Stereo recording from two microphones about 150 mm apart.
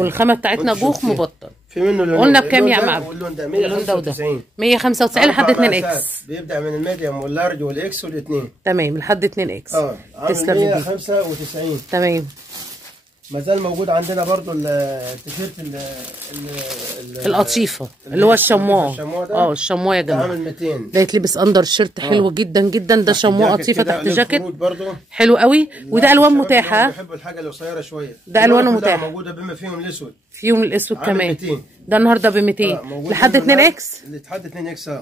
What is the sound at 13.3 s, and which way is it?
Speech, 35° right (ahead or behind).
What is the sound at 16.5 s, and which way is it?
Speech, centre (ahead or behind).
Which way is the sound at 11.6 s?
35° right (ahead or behind).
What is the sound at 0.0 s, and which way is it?
A woman's voice, 15° right (ahead or behind).